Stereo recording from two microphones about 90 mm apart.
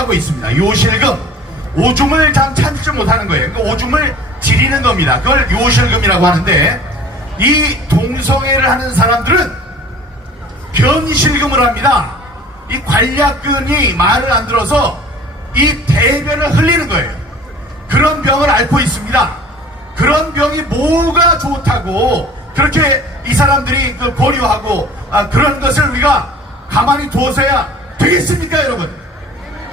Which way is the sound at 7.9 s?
25° right (ahead or behind).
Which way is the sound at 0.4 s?
25° right (ahead or behind).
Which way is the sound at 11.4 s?
20° right (ahead or behind).